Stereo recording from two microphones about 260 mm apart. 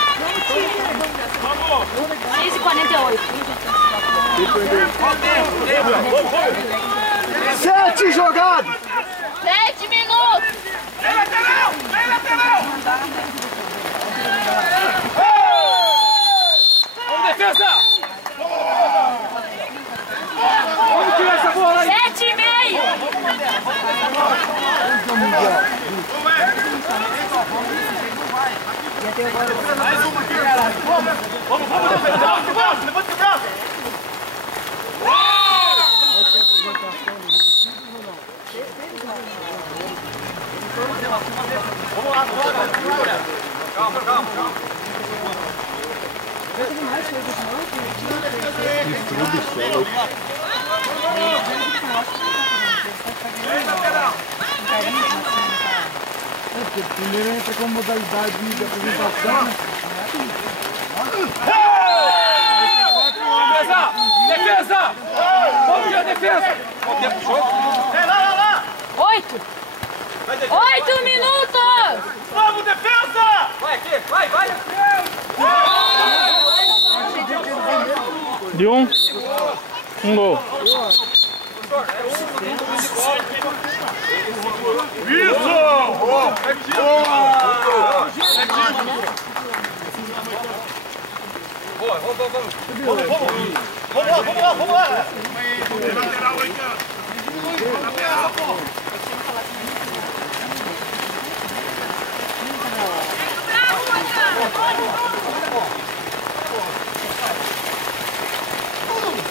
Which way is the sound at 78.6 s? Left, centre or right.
Centre.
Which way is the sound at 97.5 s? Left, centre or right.
Centre.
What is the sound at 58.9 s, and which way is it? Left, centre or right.
Speech, centre.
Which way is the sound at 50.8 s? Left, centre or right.
Centre.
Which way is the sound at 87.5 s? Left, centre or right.
Centre.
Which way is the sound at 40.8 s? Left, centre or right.
Centre.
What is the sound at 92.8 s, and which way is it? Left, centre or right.
A man's voice, centre.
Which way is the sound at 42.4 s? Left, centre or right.
Centre.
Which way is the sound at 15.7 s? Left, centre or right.
Left.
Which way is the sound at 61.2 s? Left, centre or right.
Centre.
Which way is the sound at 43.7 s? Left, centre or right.
Centre.